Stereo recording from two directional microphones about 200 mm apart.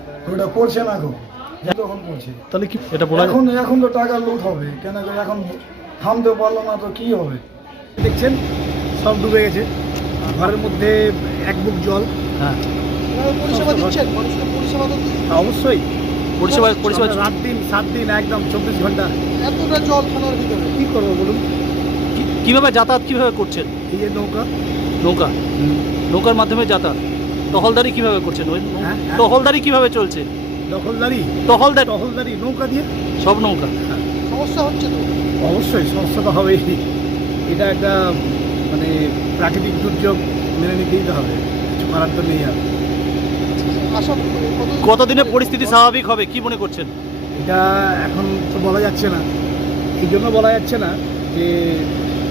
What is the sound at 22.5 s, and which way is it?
Speech, 15° left (ahead or behind).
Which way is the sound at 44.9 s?
15° left (ahead or behind).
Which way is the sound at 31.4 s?
15° left (ahead or behind).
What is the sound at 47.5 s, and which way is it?
Vehicle, 15° right (ahead or behind).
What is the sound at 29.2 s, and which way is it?
Speech, 15° left (ahead or behind).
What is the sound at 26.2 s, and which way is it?
Speech, 15° left (ahead or behind).